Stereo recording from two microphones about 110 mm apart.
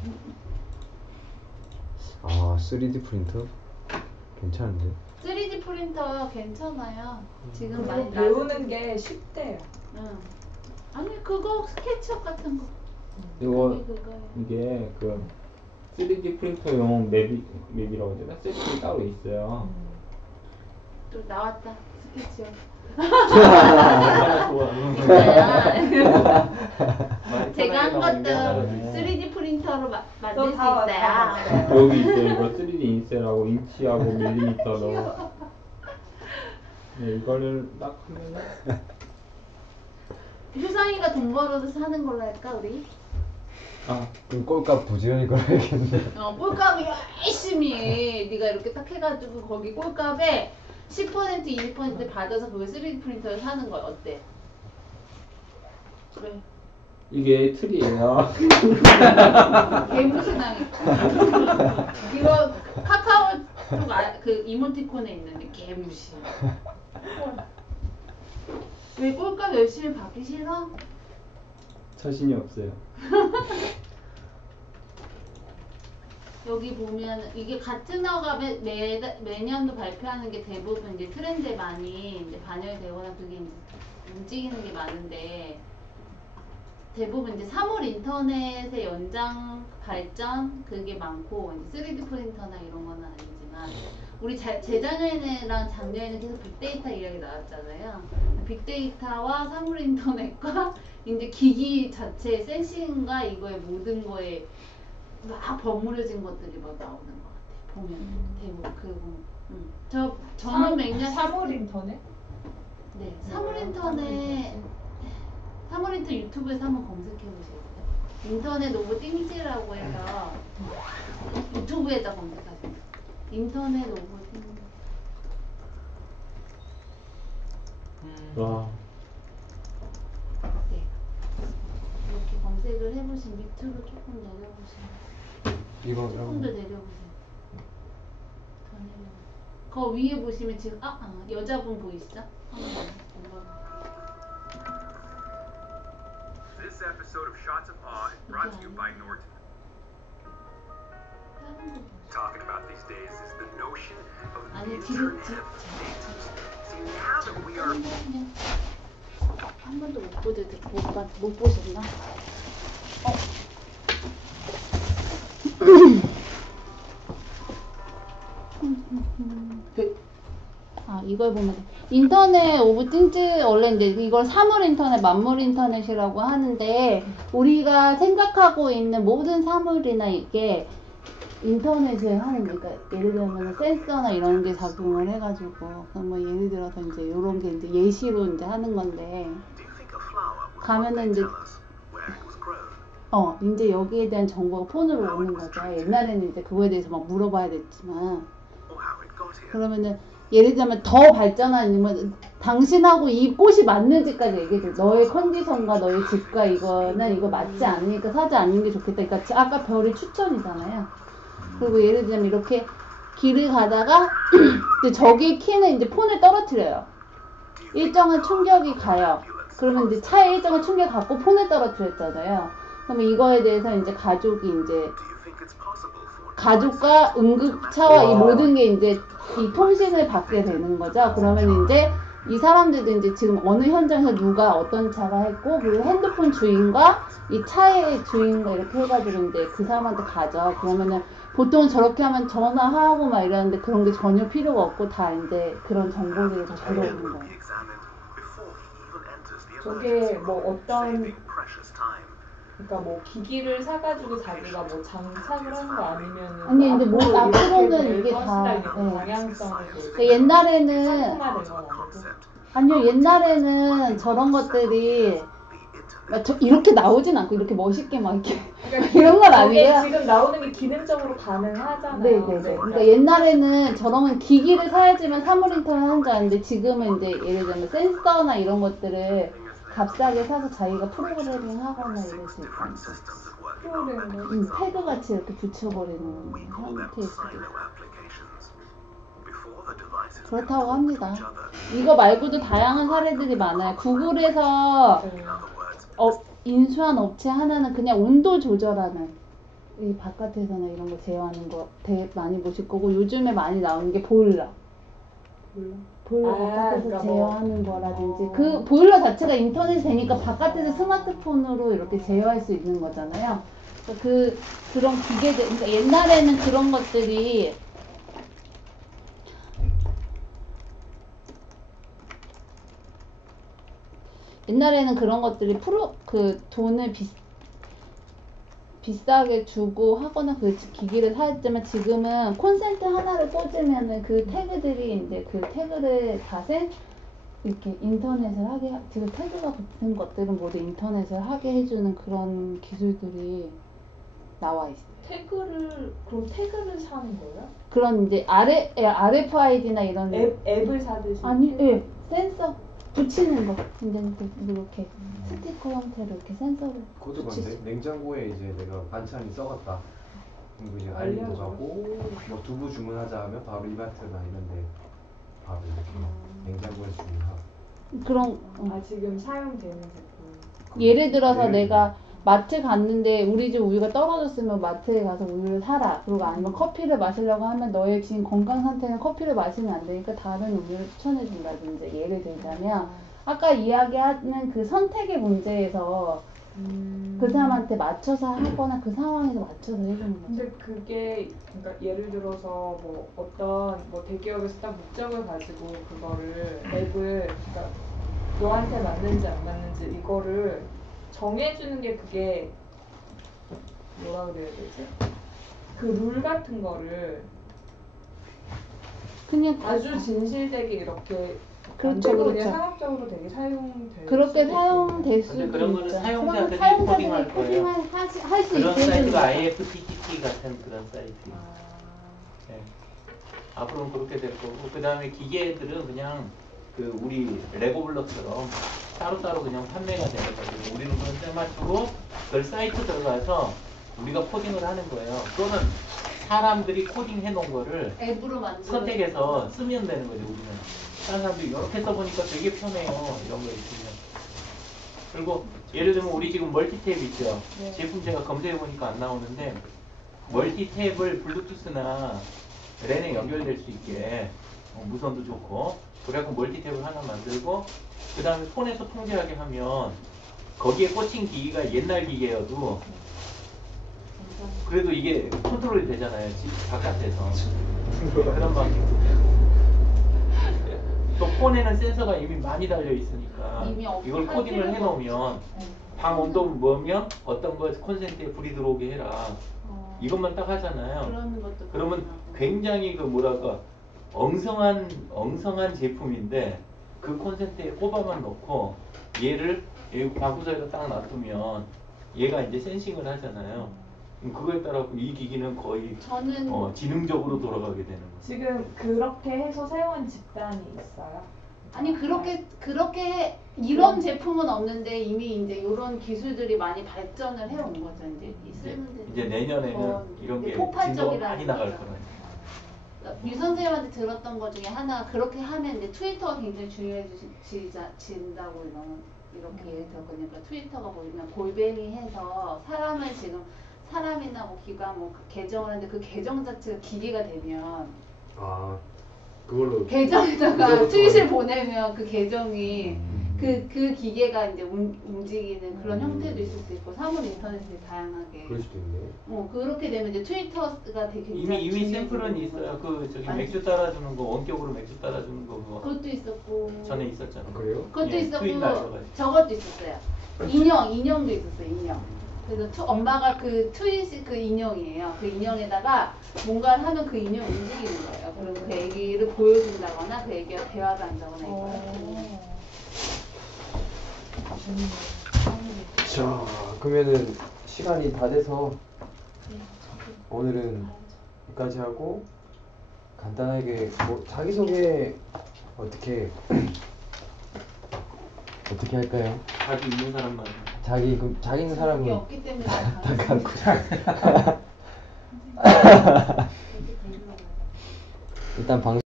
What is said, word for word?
아 쓰리디 프린터? 괜찮은데? 쓰리디 프린터 괜찮아요. 지금 많이 배우는 게 쉽대요. 응. 아니 그거 스케치업 같은 거. 이거 이게 그 쓰리디 프린터용 맵이 맵이라고 해야 되나? 세팅이 따로 있어요. 음. 또 나왔다 스케치업. 제가 한 것도 쓰리디 프린터로 마, 만들 수 있어요. 여기 있어요. 이거 쓰리디 인셀하고 인치하고 밀리미터로. 네, 이거를 딱 하면은 효상이가 동거로도 사는 걸로 할까 우리? 아 그럼 꼴값 부지런히 걸어야겠네. 어 꼴값 열심히 네가 이렇게 딱 해가지고 거기 꼴값에 십 퍼센트, 이십 퍼센트 받아서 그걸 쓰리디 프린터를 사는 거야. 어때? 왜? 이게 틀이에요. 개무신하게. 이거 카카오톡 아, 그 이모티콘에 있는데 개무신. 왜 꼴값 열심히 받기 싫어? 자신이 없어요. 여기 보면 이게 가트너가 매, 매, 매년도 발표하는 게 대부분 이제 트렌드에 많이 이제 반영되거나 그게 이제 움직이는 게 많은데 대부분 이제 사물 인터넷의 연장 발전 그게 많고 이제 쓰리디 프린터나 이런 건 아니지만 우리 자, 재작년이랑 작년에는 계속 빅데이터 이야기 나왔잖아요. 빅데이터와 사물 인터넷과 이제 기기 자체의 센싱과 이거의 모든 거에 막 버무려진 것들이 막 나오는 것 같아. 보면 음. 대부분 그리고 음. 저 저는 맥락 사물 인터넷? 네, 사물 인터넷. 사물 인터넷 유튜브에서 한번 검색해 보시겠어요? 인터넷 오브 띵즈라고 해서 유튜브에다 검색하세요. 인터넷 오브 띵즈. 음. 와. 네. 이렇게 검색을 해보시면 밑으로 조금 내려보시면. 이거 조금 더 내려보세요. 더 내려. 그 위에 보시면 지금 아, 아 여자분 보이시죠? 아, This episode of Shots of Awe is brought to you by Norton. Talking about these Is the notion of the internet of things. See, now that we are. 한 번도 못 보드 못, 못 보셨나? 어. 아 이걸 보면 돼. 인터넷 오브 띵즈 원래 이제 이걸 사물 인터넷, 만물 인터넷이라고 하는데 우리가 생각하고 있는 모든 사물이나 이게 인터넷에 하는 그러니까 예를 들면 센서나 이런 게 작용을 해가지고 뭐 예를 들어서 이제 이런 게 이제 예시로 이제 하는 건데 가면은 이제 어 이제 여기에 대한 정보가 폰으로 오는 거죠. 옛날에는 이제 그거에 대해서 막 물어봐야 됐지만 그러면은 예를 들면 더 발전한 뭐 당신하고 이 꽃이 맞는지까지 얘기해줘. 너의 컨디션과 너의 집과 이거는 이거 맞지 않으니까 사지 않는 게 좋겠다. 그러니까 아까 별이 추천이잖아요. 그리고 예를 들면 이렇게 길을 가다가 이제 저기 키는 이제 폰을 떨어뜨려요. 일정한 충격이 가요. 그러면 이제 차에 일정한 충격이 갖고 폰을 떨어뜨렸잖아요. 그러면 이거에 대해서 이제 가족이 이제 가족과 응급차와 이 모든 게 이제 이 통신을 받게 되는 거죠. 그러면 이제 이 사람들도 이제 지금 어느 현장에서 누가 어떤 차가 했고 그리고 핸드폰 주인과 이 차의 주인과 이렇게 해가지고 이제 그 사람한테 가죠. 그러면은 보통 저렇게 하면 전화하고 막 이러는데 그런 게 전혀 필요가 없고 다 이제 그런 정보들이 다 들어오는 거예요. 저게 뭐 어떤 그러니까 뭐 기기를 사가지고 자기가 뭐 장착을 한 거 아니면은 아니 근데 뭐 앞으로는 이게 다 네. 방향성을 그러니까 옛날에는 아니요 옛날에는 저런 것들이 저 이렇게 나오진 않고 이렇게 멋있게 막 이렇게 그러니까 이런 건 아니에요. 지금 나오는 게 기능적으로 가능하잖아요. 네네네. 네. 그러니까 옛날에는 저런 기기를 사야지만 사물 인터넷 하는 줄 알았는데 지금은 이제 예를 들면 센서나 이런 것들을 값싸게 사서 자기가 프로그래밍 하거나 이럴 수 있다는 거. 프로그래밍? 응, 태그 같이 이렇게 붙여버리는 형태일 수도 있어. 그렇다고 합니다. 이거 말고도 다양한 사례들이 많아요. 구글에서 네. 어, 인수한 업체 하나는 그냥 온도 조절하는 이 바깥에서나 이런 거 제어하는 거 되게 많이 보실 거고 요즘에 많이 나오는 게 보일러. 보일러? 보일러 아, 바깥에서 그러니까 제어하는 뭐. 거라든지 어. 그 보일러 자체가 인터넷이 되니까 바깥에서 스마트폰으로 이렇게 제어할 수 있는 거잖아요. 그러니까 그 그런 기계들, 그러니까 옛날에는 그런 것들이 옛날에는 그런 것들이 프로 그 돈을 비 비싸게 주고 하거나 그 기기를 사했지만 지금은 콘센트 하나를 꽂으면은 그 태그들이 이제 그 태그를 다세 이렇게 인터넷을 하게 지금 태그가 붙은 것들은 모두 인터넷을 하게 해주는 그런 기술들이 나와 있어요. 태그를 그럼 태그를 사는 거예요? 그런 이제 알에프아이디나 이런 앱, 앱을 사듯이? 아니, 예, 네, 센서 붙이는 거. 이제 이렇게 음. 스티커 형태로 이렇게 센서를. 그것도 그런데 냉장고에 이제 내가 반찬이 썩었다. 그리고 이제 알림도 가고 뭐 두부 주문하자 하면 바로 이마트나 이런데 바로 이렇게 음. 냉장고에 주문하고. 그런. 어. 아 지금 사용되는 제품. 예를 들어서 예를 내가 마트 갔는데 우리 집 우유가 떨어졌으면 마트에 가서 우유를 사라. 그리고 아니면 커피를 마시려고 하면 너의 지금 건강 상태는 커피를 마시면 안 되니까 다른 우유를 추천해 준다든지. 예를 들자면 아까 이야기하는 그 선택의 문제에서 음... 그 사람한테 맞춰서 하거나 그 상황에서 맞춰서 해주는 거죠. 근데 그게 그러니까 예를 들어서 뭐 어떤 뭐 대기업에서 딱 목적을 가지고 그거를 앱을 그러니까 너한테 맞는지 안 맞는지 이거를 정해주는 게 그게 뭐라 그래야 되지? 그 룰 같은 거를 그냥 아주 진실되게 이렇게 그렇죠, 그렇죠. 상업적으로 되게 사용될 그렇게 사용될 수도 있죠. 그런 거는 사용자들이 코딩할 거예요. 할 수 있는 그런 사이트가 아이에프티티티 같은 그런 사이트. 아... 네. 앞으로는 그렇게 될 거고 그 다음에 기계들은 그냥 그 우리 레고블럭처럼 따로따로 그냥 판매가 되는 거고 우리는 그런 때 맞추고 그 사이트 들어가서 우리가 코딩을 하는 거예요. 또는 사람들이 코딩해 놓은 거를 앱으로 선택해서 쓰면 되는 거죠. 우리는 다른 사람들이 이렇게 써보니까 되게 편해요. 이런 거 있으면. 그리고 예를 들면 우리 지금 멀티탭 있죠. 네. 제품 제가 검색해보니까 안 나오는데 멀티탭을 블루투스나 랜에 연결될 수 있게 어, 무선도 좋고 그래갖고 멀티탭을 하나 만들고 그 다음에 폰에서 통제하게 하면 거기에 꽂힌 기기가 옛날 기계여도 그래도 이게 컨트롤이 되잖아요. 집 바깥에서. 그런 방식도 되고 또 폰에는 센서가 이미 많이 달려 있으니까 이미 이걸 코딩을 해놓으면 방 온도 뭐면 어떤 거 콘센트에 불이 들어오게 해라. 어. 이것만 딱 하잖아요. 그러면 굉장히 그 뭐랄까 엉성한 엉성한 제품인데 그 콘센트에 꼽아만 놓고 얘를 여기 방구석에다 딱 놔두면 얘가 이제 센싱을 하잖아요. 그거에 따라 이 기기는 거의 저는 어, 지능적으로 돌아가게 되는 거예요. 지금 그렇게 해서 세운 집단이 있어요? 아니 그렇게 그렇게 이런 음. 제품은 없는데 이미 이제 이런 기술들이 많이 발전을 해온 거죠. 이제 이제, 이제 내년에는 어, 이런 게 진도가 많이 나갈 거라요. 유 선생님한테 들었던 것 중에 하나 그렇게 하면 이제 트위터가 굉장히 중요해진다고 이런 이렇게 음. 얘기 들었거든요. 그러니까 트위터가 보면 골뱅이해서 사람을 지금 사람이나 뭐 기관 뭐 계정을 하는데 그 계정 자체가 기계가 되면 아 그걸로 계정에다가 트윗을 보내면 그 계정이 그, 그 기계가 이제 움, 움직이는 그런 음. 형태도 있을 수 있고 사물 인터넷이 다양하게 그럴 수도 있네. 어 그렇게 되면 이제 트위터가 되게 굉장히 이미 이미 샘플은 있어요. 그 저기 많이 맥주 따라주는 거 원격으로 맥주 따라주는 거 그거 그것도 있었고 전에 있었잖아요. 그래요? 그것도 예, 있었고 저것도 있었어요. 인형 인형도 있었어요. 인형. 그래서 투, 엄마가 그 트윗이 그 인형이에요. 그 인형에다가 뭔가를 하면 그 인형 움직이는 거예요. 그럼 그 애기를 보여준다거나 그 애기가 대화를 한다거나 이거예요. 자, 그러면은 시간이 다 돼서 오늘은 여기까지 하고 간단하게 뭐 자기소개 어떻게 어떻게 할까요? 자기 있는 사람만. 자기 그 자기 있는 사람은 없기 때문에 다 갖고. 일단 방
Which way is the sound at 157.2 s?
5° right (ahead or behind).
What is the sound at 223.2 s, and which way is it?
A woman's voice, 40° right (ahead or behind).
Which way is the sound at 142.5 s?
45° right (ahead or behind).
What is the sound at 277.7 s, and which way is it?
Speech, 45° right (ahead or behind).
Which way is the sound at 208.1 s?
45° right (ahead or behind).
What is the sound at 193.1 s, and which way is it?
Speech, 40° right (ahead or behind).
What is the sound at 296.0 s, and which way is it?
A woman's voice, 50° right (ahead or behind).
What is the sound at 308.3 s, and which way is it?
A woman's voice, 45° right (ahead or behind).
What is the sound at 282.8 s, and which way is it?
Television, 20° right (ahead or behind).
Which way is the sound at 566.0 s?
30° right (ahead or behind).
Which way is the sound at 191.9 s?
20° right (ahead or behind).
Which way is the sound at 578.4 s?
25° right (ahead or behind).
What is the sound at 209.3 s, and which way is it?
Speech, 50° right (ahead or behind).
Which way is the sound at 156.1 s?
20° right (ahead or behind).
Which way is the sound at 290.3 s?
40° right (ahead or behind).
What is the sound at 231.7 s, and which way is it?
Speech, 45° right (ahead or behind).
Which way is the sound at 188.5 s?
40° right (ahead or behind).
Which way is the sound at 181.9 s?
20° right (ahead or behind).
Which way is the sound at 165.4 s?
30° right (ahead or behind).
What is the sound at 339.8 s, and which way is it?
Speech, 35° right (ahead or behind).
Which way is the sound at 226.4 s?
45° right (ahead or behind).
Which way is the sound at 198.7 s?
20° right (ahead or behind).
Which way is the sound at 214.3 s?
40° right (ahead or behind).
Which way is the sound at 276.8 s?
30° right (ahead or behind).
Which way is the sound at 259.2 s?
20° right (ahead or behind).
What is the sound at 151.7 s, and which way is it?
Speech, 20° right (ahead or behind).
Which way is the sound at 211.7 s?
45° right (ahead or behind).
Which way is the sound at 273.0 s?
45° right (ahead or behind).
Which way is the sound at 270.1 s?
20° right (ahead or behind).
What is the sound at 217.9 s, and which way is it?
Speech, 40° right (ahead or behind).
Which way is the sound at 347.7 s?
50° right (ahead or behind).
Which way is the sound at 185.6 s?
25° right (ahead or behind).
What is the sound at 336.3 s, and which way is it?
A woman's voice, 45° right (ahead or behind).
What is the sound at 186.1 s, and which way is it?
Speech, 40° right (ahead or behind).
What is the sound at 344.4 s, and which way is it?
Speech, 50° right (ahead or behind).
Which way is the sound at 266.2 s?
45° right (ahead or behind).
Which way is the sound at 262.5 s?
40° right (ahead or behind).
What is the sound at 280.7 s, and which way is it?
A woman's voice, 20° right (ahead or behind).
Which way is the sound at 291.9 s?
50° right (ahead or behind).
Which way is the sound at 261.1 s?
20° right (ahead or behind).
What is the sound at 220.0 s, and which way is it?
A woman's voice, 45° right (ahead or behind).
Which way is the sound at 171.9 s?
45° right (ahead or behind).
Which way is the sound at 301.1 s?
40° right (ahead or behind).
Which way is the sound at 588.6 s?
45° right (ahead or behind).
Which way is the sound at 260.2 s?
45° right (ahead or behind).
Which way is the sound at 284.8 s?
35° right (ahead or behind).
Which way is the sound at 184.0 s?
45° right (ahead or behind).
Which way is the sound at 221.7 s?
25° right (ahead or behind).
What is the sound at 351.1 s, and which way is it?
A woman's voice, 45° right (ahead or behind).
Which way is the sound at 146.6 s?
20° right (ahead or behind).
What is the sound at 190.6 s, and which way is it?
Speech, 45° right (ahead or behind).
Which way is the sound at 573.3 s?
25° right (ahead or behind).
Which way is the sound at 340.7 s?
50° right (ahead or behind).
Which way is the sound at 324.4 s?
50° right (ahead or behind).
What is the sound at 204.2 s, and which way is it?
A woman's voice, 20° right (ahead or behind).